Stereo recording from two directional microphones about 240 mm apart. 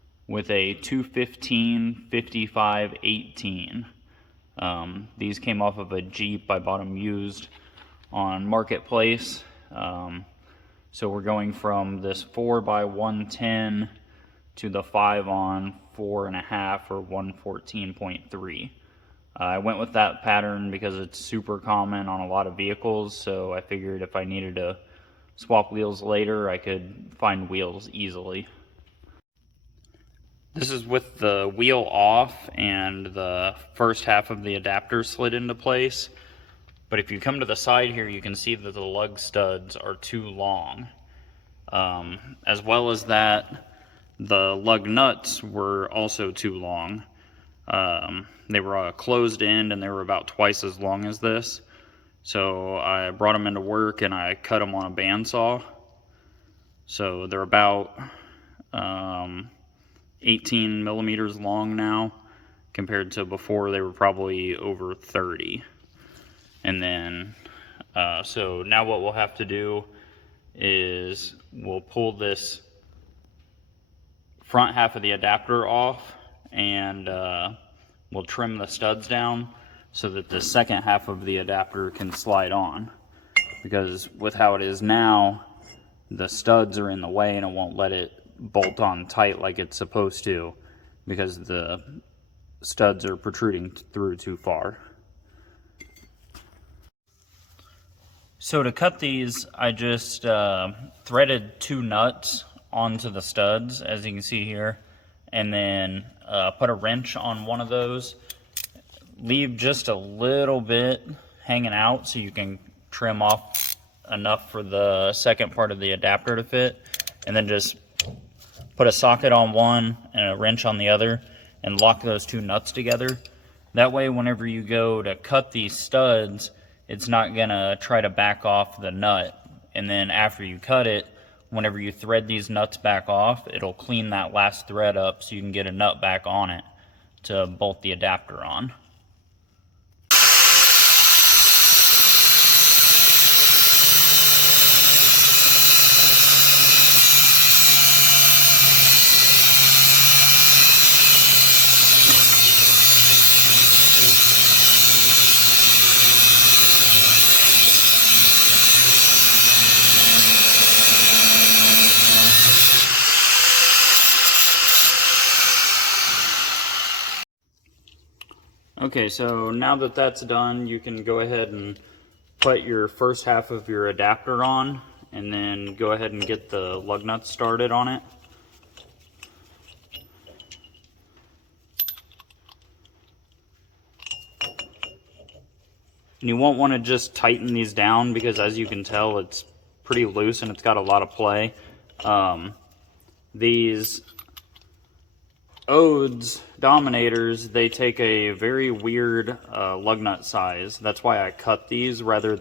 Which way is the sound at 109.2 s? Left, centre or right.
Centre.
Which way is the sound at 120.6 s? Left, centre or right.
Centre.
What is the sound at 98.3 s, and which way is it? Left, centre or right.
Speech, centre.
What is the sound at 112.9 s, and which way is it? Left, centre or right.
Speech, centre.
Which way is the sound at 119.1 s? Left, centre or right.
Right.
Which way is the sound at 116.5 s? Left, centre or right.
Centre.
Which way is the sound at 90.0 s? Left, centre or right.
Centre.